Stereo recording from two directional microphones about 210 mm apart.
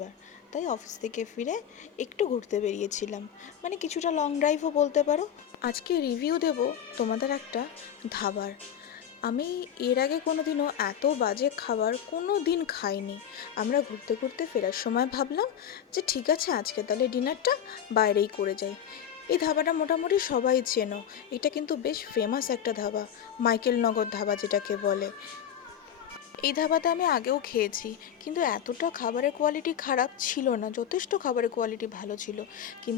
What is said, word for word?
তাই অফিস থেকে ফিরে একটু ঘুরতে বেরিয়েছিলাম, মানে কিছুটা লং ড্রাইভও বলতে পারো। আজকে রিভিউ দেব তোমাদের একটা ধাবার। আমি এর আগে কোনো দিনও এত বাজে খাবার কোনো দিন খাইনি। আমরা ঘুরতে ঘুরতে ফেরার সময় ভাবলাম যে ঠিক আছে আজকে তাহলে ডিনারটা বাইরেই করে যাই। এই ধাবাটা মোটামুটি সবাই চেনো, এটা কিন্তু বেশ ফেমাস একটা ধাবা, মাইকেলনগর ধাবা যেটাকে বলে। এই ধাবাতে আমি আগেও খেয়েছি, কিন্তু এতটা খাবারের কোয়ালিটি খারাপ ছিল না, যথেষ্ট খাবারের কোয়ালিটি ভালো ছিল। কিন্তু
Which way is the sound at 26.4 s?
45° left (ahead or behind).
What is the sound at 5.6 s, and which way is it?
A woman's voice, 50° left (ahead or behind).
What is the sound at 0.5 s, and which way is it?
A woman's voice, 35° left (ahead or behind).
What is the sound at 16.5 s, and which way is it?
Speech, 45° left (ahead or behind).